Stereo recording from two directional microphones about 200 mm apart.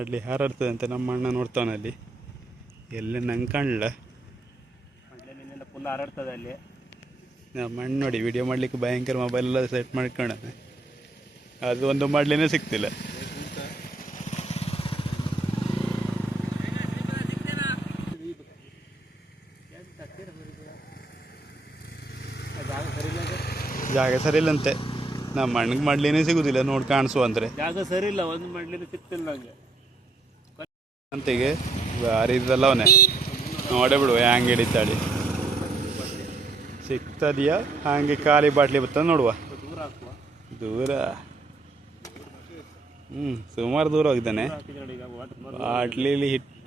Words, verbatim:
ಅಲ್ಲಿ ಹಾರಾಡ್ತದೆ ಅಂತ ನಮ್ಮ ಅಣ್ಣ ನೋಡ್ತಾವನಲ್ಲಿ ಎಲ್ಲ ನಂಗೆ ಕಾಣಲ್ಲ ಫುಲ್ ಹಾರಾಡ್ತದೆ ಅಲ್ಲಿ ನಮ್ಮ ಅಣ್ಣ ನೋಡಿ ವಿಡಿಯೋ ಮಾಡಲಿಕ್ಕೆ ಭಯಂಕರ ಮೊಬೈಲ್ ಎಲ್ಲ ಸೆಟ್ ಮಾಡ್ಕೊಳ್ಳ ಅದು ಒಂದು ಮಾಡಲೇನೆ ಸಿಗ್ತಿಲ್ಲ ಜಾಗ ಸರಿ ಇಲ್ಲಂತೆ ನಮ್ಮ ಅಣ್ಣಗೆ ಮಾಡ್ಲೇನೆ ಸಿಗುದಿಲ್ಲ ನೋಡಿ ಕಾಣಿಸು ಅಂದ್ರೆ ಜಾಗ ಸರಿ ಇಲ್ಲ ಒಂದು ಮಾಡ್ಲೇನೆ ಸಿಗ್ತಿಲ್ಲ ನಂಗೆ ಅಂತಿಗೆ ಭಾರಿ ಇದ್ದಲ್ಲ ಅವನೇ ನೋಡೇ ಬಿಡು ಹ್ಯಾಂಗೆ ಹಿಡಿತಾಳಿ ಸಿಗ್ತದೆಯಾ ಹಾಗೆ ಖಾಲಿ ಬಾಟ್ಲಿ ಬರ್ತದೆ ನೋಡುವ ದೂರ ಹ್ಞೂ ಸುಮಾರು ದೂರ ಹೋಗಿದ್ದಾನೆ ಬಾಟ್ಲಿಲಿ ಹಿಟ್ಟು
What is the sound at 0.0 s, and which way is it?
Speech, 10° right (ahead or behind).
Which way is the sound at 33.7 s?
5° right (ahead or behind).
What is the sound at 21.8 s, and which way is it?
Vehicle, 50° left (ahead or behind).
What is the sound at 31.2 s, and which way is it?
Speech, centre (ahead or behind).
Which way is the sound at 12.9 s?
55° left (ahead or behind).